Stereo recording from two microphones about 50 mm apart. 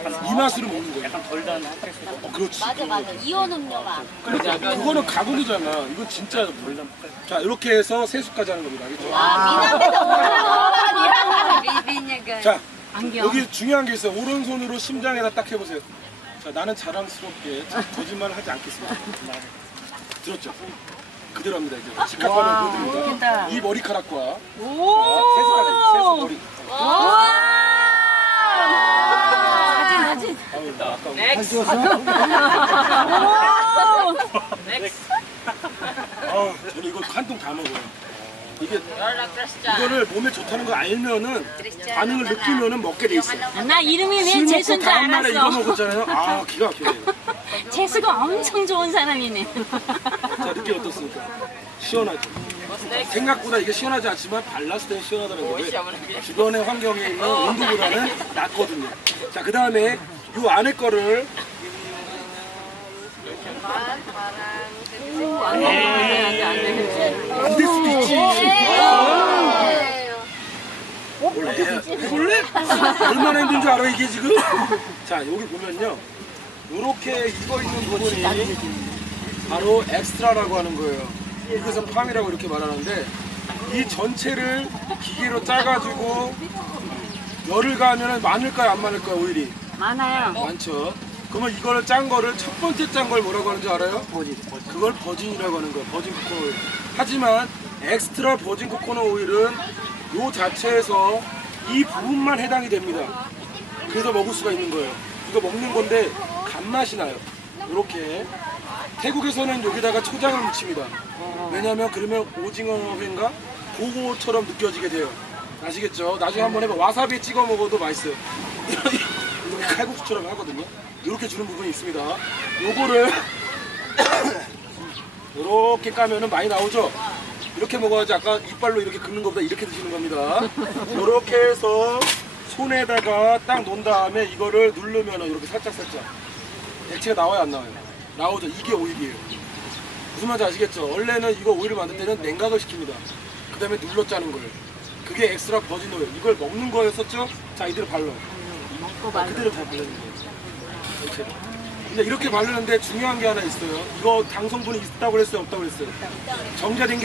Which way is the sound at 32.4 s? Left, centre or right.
Left.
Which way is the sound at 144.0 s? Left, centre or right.
Left.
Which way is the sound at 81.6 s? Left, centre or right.
Left.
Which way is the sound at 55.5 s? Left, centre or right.
Left.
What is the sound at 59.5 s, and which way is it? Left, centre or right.
Speech, centre.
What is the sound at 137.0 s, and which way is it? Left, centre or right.
Speech, centre.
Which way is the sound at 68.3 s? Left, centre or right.
Left.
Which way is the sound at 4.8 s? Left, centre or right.
Centre.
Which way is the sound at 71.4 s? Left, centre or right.
Centre.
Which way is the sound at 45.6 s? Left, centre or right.
Left.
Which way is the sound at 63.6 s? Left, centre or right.
Left.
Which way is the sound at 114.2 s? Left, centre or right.
Centre.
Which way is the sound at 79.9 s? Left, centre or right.
Centre.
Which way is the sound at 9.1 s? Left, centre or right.
Left.